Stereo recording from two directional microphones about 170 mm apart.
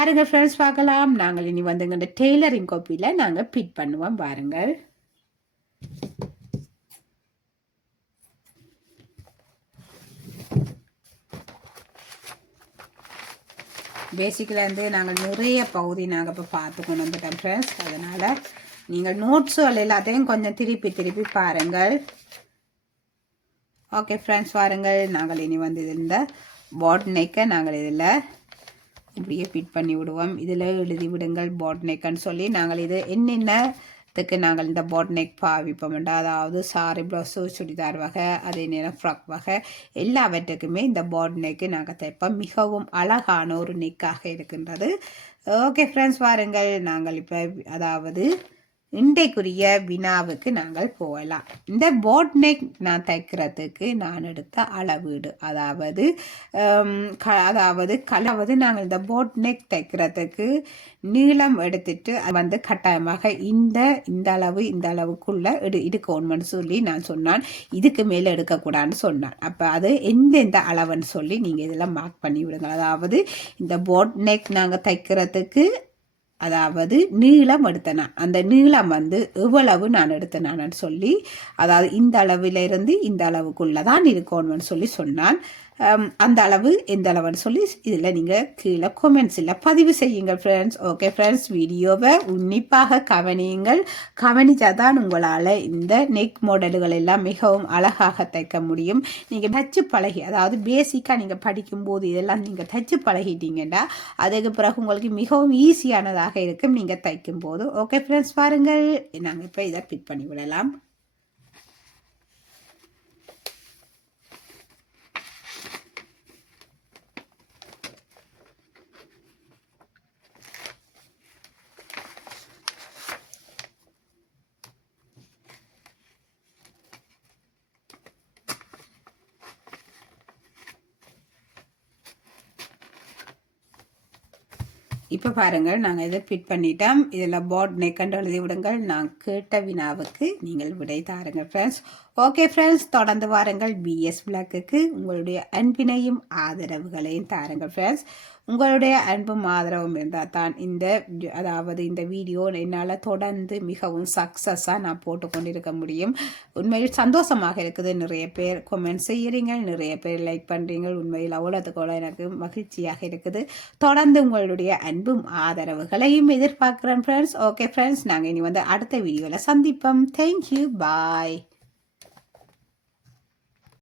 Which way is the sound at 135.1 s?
30° right (ahead or behind).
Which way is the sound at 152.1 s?
35° right (ahead or behind).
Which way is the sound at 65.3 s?
35° right (ahead or behind).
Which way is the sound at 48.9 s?
15° right (ahead or behind).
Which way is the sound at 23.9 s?
35° right (ahead or behind).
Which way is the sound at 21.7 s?
30° right (ahead or behind).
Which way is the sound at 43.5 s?
40° right (ahead or behind).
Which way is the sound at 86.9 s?
30° right (ahead or behind).